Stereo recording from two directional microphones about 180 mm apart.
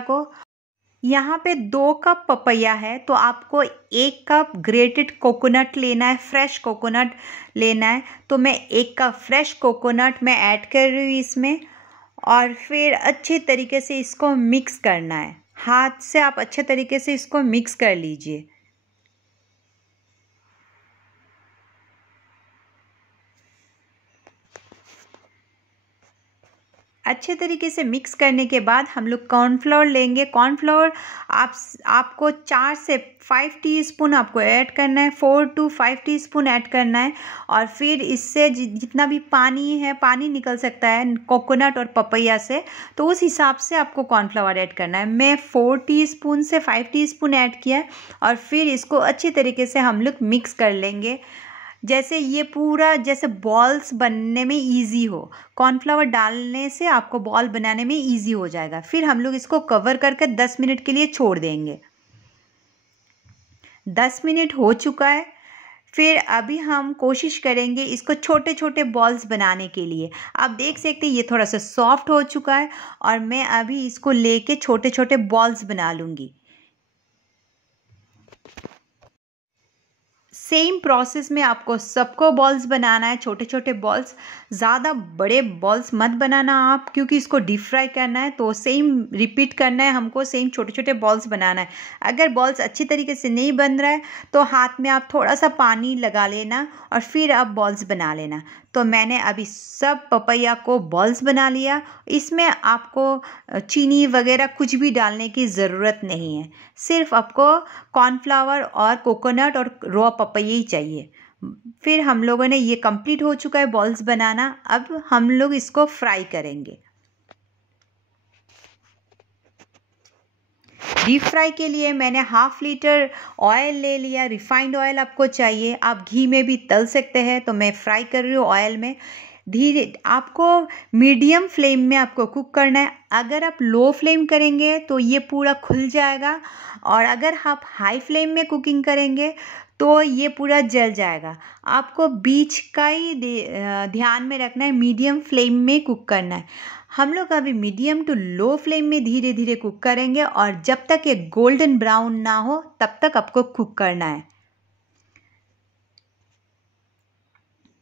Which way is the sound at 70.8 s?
10° right (ahead or behind).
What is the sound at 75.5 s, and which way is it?
A woman's voice, 10° right (ahead or behind).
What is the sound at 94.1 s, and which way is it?
Speech, 20° right (ahead or behind).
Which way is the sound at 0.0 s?
20° right (ahead or behind).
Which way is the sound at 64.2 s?
20° right (ahead or behind).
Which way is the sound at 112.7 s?
20° right (ahead or behind).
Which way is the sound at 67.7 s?
20° right (ahead or behind).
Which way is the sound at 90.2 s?
20° right (ahead or behind).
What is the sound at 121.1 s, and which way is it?
A woman's voice, 25° right (ahead or behind).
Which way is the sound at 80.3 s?
25° right (ahead or behind).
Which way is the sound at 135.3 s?
25° right (ahead or behind).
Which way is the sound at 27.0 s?
20° right (ahead or behind).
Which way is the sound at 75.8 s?
25° right (ahead or behind).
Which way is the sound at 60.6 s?
15° right (ahead or behind).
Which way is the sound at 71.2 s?
20° right (ahead or behind).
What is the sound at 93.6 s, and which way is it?
Speech, 5° right (ahead or behind).